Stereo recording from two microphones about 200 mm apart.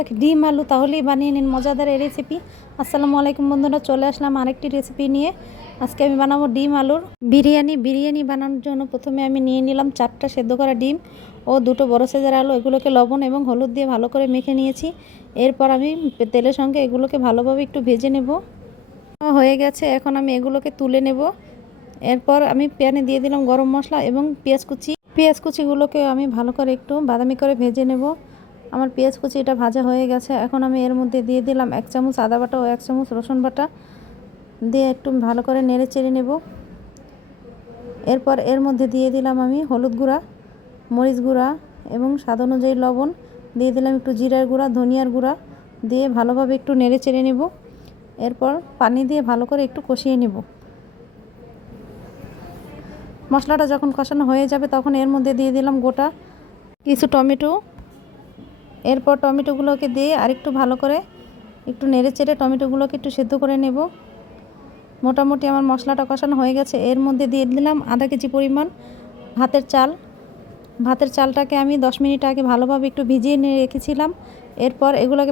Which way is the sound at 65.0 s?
30° left (ahead or behind).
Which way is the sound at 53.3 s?
30° left (ahead or behind).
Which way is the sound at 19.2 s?
40° left (ahead or behind).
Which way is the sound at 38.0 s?
30° left (ahead or behind).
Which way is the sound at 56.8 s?
40° left (ahead or behind).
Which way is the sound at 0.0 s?
35° left (ahead or behind).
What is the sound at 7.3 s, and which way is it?
A woman's voice, 45° left (ahead or behind).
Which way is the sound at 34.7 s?
30° left (ahead or behind).